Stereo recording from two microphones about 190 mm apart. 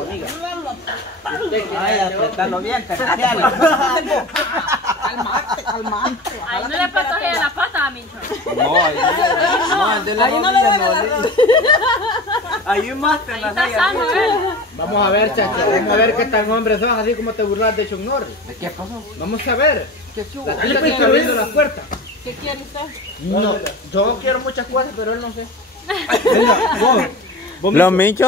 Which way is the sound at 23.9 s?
65° left (ahead or behind).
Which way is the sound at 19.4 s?
65° left (ahead or behind).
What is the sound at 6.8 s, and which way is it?
A woman's voice, 10° right (ahead or behind).